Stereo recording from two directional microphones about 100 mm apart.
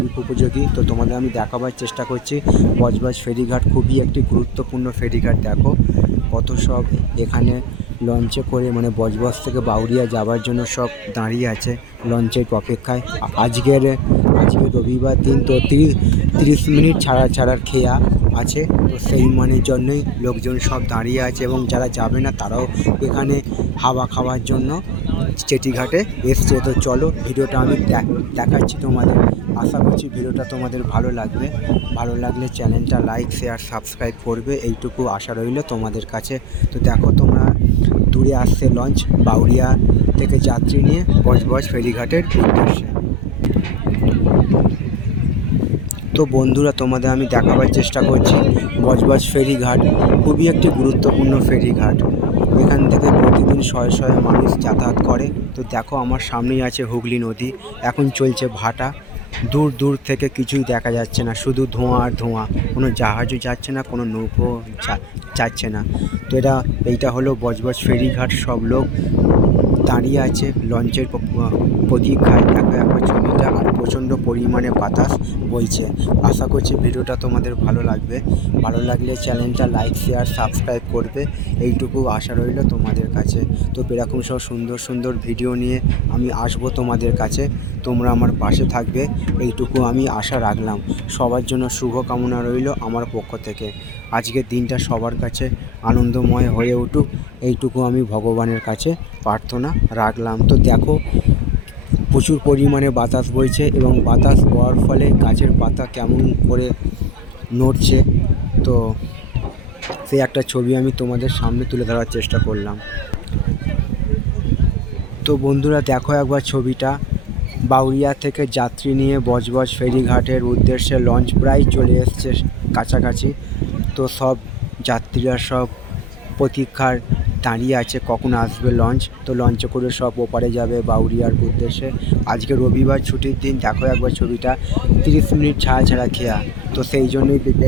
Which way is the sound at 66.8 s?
30° left (ahead or behind).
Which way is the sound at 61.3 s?
30° left (ahead or behind).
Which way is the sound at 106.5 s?
70° left (ahead or behind).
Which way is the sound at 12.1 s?
65° left (ahead or behind).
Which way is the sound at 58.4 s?
40° left (ahead or behind).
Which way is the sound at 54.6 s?
40° left (ahead or behind).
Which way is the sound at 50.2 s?
60° left (ahead or behind).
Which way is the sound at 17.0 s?
75° left (ahead or behind).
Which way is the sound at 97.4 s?
75° left (ahead or behind).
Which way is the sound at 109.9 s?
30° left (ahead or behind).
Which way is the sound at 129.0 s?
35° left (ahead or behind).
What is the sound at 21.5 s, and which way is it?
Speech, 50° left (ahead or behind).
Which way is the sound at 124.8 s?
30° left (ahead or behind).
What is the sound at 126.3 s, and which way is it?
Speech, 45° left (ahead or behind).